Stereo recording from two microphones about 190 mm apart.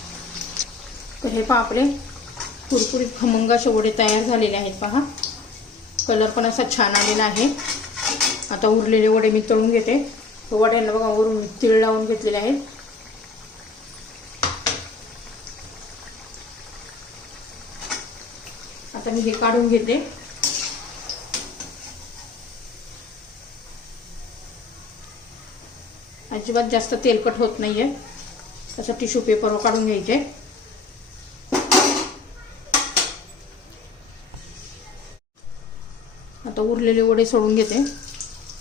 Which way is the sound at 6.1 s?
35° left (ahead or behind).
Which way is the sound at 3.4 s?
35° left (ahead or behind).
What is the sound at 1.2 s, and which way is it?
Speech, 15° left (ahead or behind).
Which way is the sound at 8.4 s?
40° left (ahead or behind).